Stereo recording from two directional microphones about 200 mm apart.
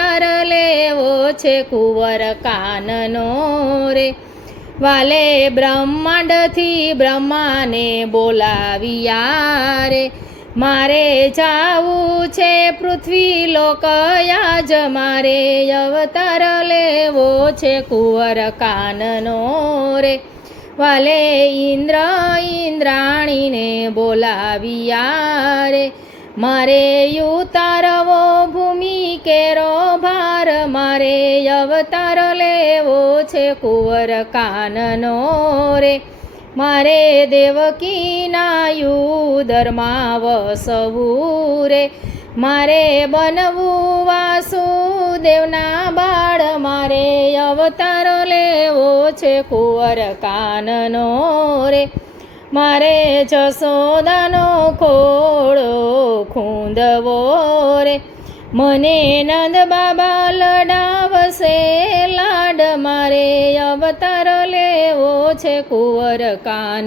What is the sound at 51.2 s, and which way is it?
Carnatic music, 20° left (ahead or behind).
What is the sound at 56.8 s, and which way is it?
Music, centre (ahead or behind).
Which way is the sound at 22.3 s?
Centre (ahead or behind).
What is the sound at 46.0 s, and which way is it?
Music, centre (ahead or behind).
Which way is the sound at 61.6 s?
Centre (ahead or behind).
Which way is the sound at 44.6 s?
Centre (ahead or behind).